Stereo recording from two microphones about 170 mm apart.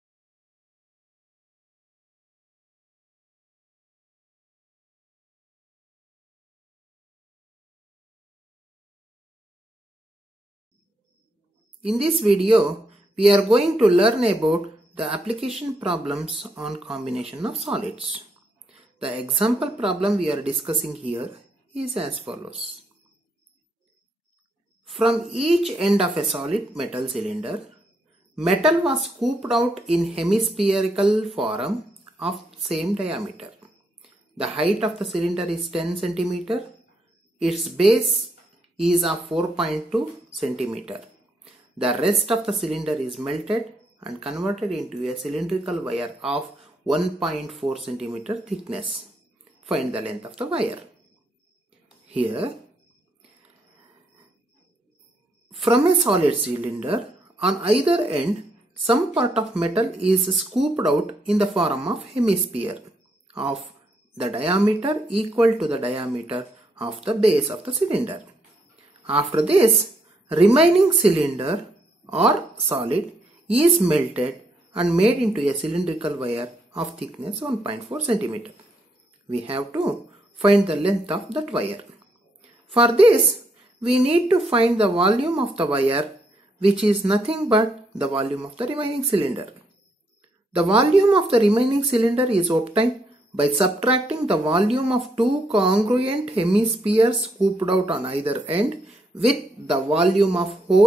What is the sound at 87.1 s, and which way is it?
Speech, 30° right (ahead or behind).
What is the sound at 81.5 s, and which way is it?
Speech, 35° right (ahead or behind).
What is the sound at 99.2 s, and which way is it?
Speech, 35° right (ahead or behind).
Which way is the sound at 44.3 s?
Centre (ahead or behind).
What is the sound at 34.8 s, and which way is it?
Speech, centre (ahead or behind).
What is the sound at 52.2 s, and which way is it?
Speech, 35° right (ahead or behind).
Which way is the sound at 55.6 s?
30° right (ahead or behind).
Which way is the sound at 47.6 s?
20° right (ahead or behind).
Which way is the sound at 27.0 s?
35° right (ahead or behind).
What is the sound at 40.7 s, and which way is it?
Speech, 35° right (ahead or behind).